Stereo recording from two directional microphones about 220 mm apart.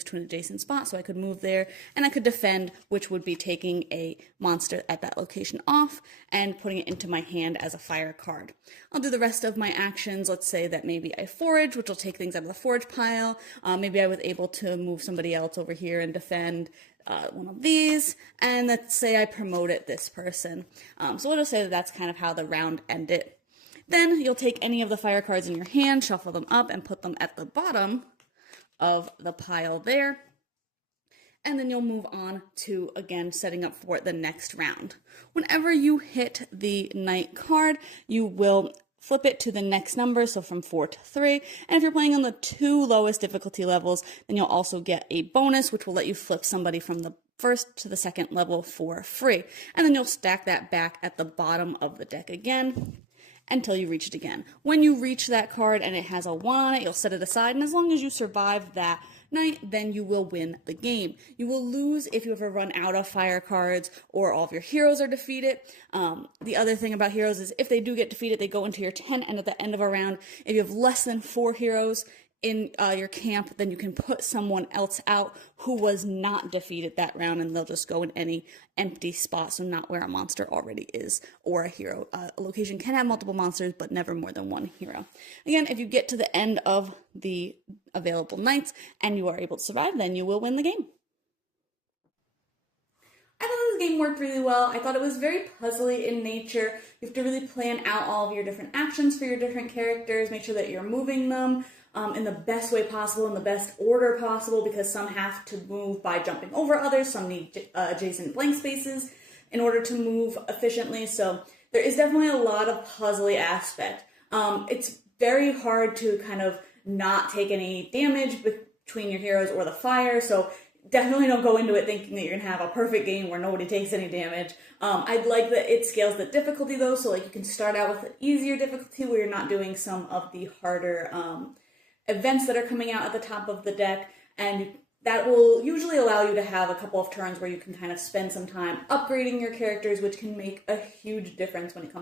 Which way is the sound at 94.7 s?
5° left (ahead or behind).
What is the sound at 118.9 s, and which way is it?
A woman's voice, centre (ahead or behind).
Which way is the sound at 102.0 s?
Centre (ahead or behind).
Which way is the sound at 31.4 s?
45° right (ahead or behind).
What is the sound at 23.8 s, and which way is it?
Speech, 45° right (ahead or behind).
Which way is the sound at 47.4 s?
35° right (ahead or behind).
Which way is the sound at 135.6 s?
5° left (ahead or behind).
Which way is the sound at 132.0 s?
5° left (ahead or behind).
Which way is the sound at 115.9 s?
5° left (ahead or behind).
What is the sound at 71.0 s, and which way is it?
Speech, 35° right (ahead or behind).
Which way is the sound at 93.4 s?
5° left (ahead or behind).